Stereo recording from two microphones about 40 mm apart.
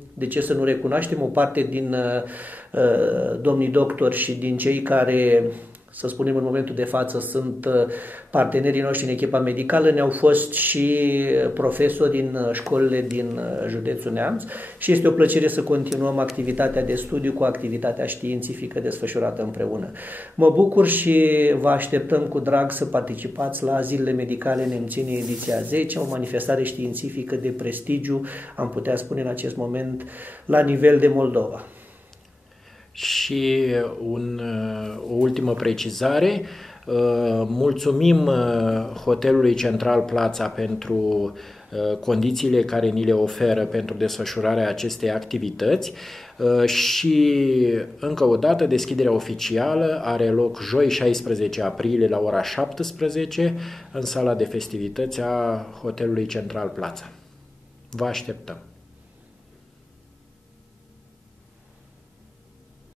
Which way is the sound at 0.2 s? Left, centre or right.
Right.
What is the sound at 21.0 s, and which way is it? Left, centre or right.
Speech, right.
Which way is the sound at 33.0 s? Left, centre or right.
Centre.